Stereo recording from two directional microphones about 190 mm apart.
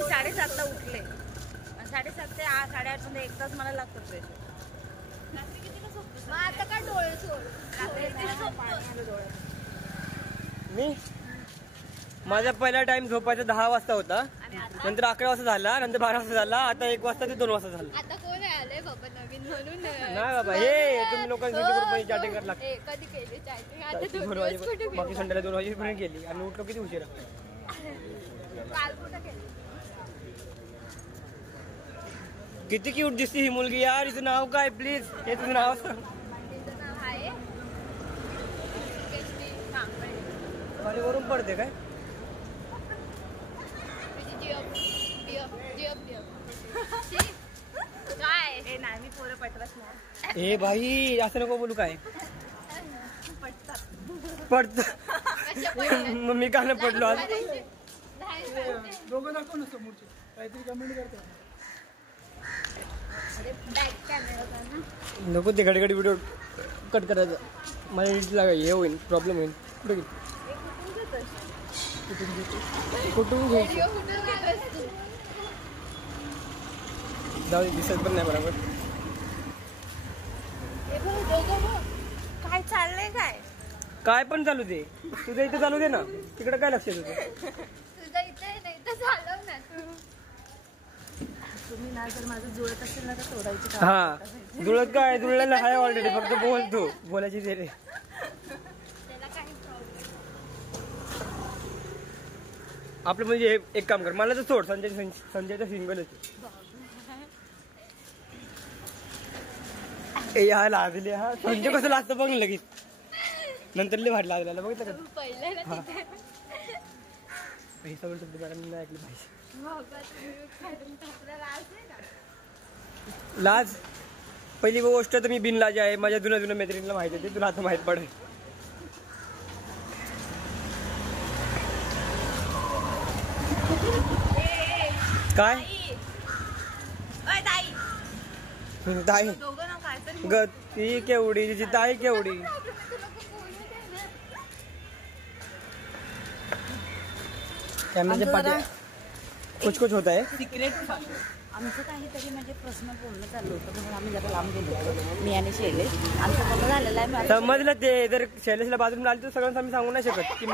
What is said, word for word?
साडेसातला उठले आणि साडेसात ते आठ साडेआठ मध्ये एक तास मला लागतो फ्रेश. रात्री कितीला झोपतो? आता काय डोळे सोड. रात्री कितीला झोपतो? डोळे मी माझा पहिला टाइम झोपायचा दहा वाजता होता, नंतर अकरा वाजता झाला, नंतर बारा वाजता झाला, आता एक वाजता ते दोन वाजता झाला. आता कोण आलंय बाबा नवीन म्हणून? नाही बाबा हे तुम्ही लोकांनी चॅटिंग करायला लागते. कधी केली चॅटिंग? आता दोन वाजे बाकी संडेला दोन वाजेपर्यंत केली आणि उठलो किती उशिरा. काल कुठं केली? किती क्यूट दिसती ही मुलगी यार. हिचं नाव काय प्लीज? हे तुझं नाव सांग. तिचं नाव आहे खाली वरून पडते काय? काय हे नाही मी पोरं पटलाच नाही. ए बाई असं नको बोलू. काय पडतात मग मी का नाही पडलो आज? दोघं दाखव ना समोरचे काहीतरी कमेंट करतात. नको ते घडी घडी व्हिडिओ कट करायचा. मला एडिट लागा हे होईल प्रॉब्लेम होईल. कुठे गेली? कुठून घ्यायचं? जाऊ दिसत पण नाही बरोबर. काय चाललंय? काय काय पण चालू दे. तुझं इथे चालू दे ना. तिकडे काय लक्ष तुझं? तुझं इथे इथं झालं ना. तुम्ही ना जर माझं जुळत असेल ना तर तोडायची. हा जुळत काय? जुळलेलं आहे ऑलरेडी. फक्त बोल तू बोलायची दे रे. आपलं म्हणजे एक काम कर मला तर सोड. संजय संजयचा सिंगल हा लाजले. हा संजय कसं लाजतं बघ लगेच. नंतर लय भारी लागलेला बघितलं का? पैसा बोलतो नाही ऐकलं पाहिजे. लाज पहिली गोष्ट तर मी बिनलाज आहे. माझ्या जुन्या जुन्या मैत्रिणीला माहिती आहे. तुला आता माहित पडेल. काय ताई ग ती केवढी तिची ताई केवढी. कॅमेऱ्याच्या पाठी कुछ कुछ होत आहे. सिक्रेट आमचं काहीतरी म्हणजे प्रश्न बोलणं चालू होतं म्हणून आम्ही जरा लांब गेलो. मी आणि शैलेश आमचं बोलणं झालेलं आहे. समजलं ते जर शैलेशला बाजूला आली तर सगळ्यांना आम्ही सांगू नाही शकत की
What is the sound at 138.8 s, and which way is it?
Speech, 20° right (ahead or behind).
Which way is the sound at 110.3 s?
15° right (ahead or behind).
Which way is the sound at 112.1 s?
40° left (ahead or behind).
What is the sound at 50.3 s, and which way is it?
Speech, 40° left (ahead or behind).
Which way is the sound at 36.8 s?
15° left (ahead or behind).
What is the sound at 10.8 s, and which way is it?
Speech, 20° right (ahead or behind).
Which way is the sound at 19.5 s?
30° left (ahead or behind).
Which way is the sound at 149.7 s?
20° right (ahead or behind).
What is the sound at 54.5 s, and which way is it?
Speech, 15° right (ahead or behind).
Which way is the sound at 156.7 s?
5° right (ahead or behind).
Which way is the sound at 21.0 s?
20° left (ahead or behind).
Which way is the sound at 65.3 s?
25° right (ahead or behind).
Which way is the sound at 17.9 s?
45° left (ahead or behind).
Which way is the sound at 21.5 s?
15° left (ahead or behind).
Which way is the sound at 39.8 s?
15° left (ahead or behind).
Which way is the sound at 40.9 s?
10° right (ahead or behind).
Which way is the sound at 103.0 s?
5° right (ahead or behind).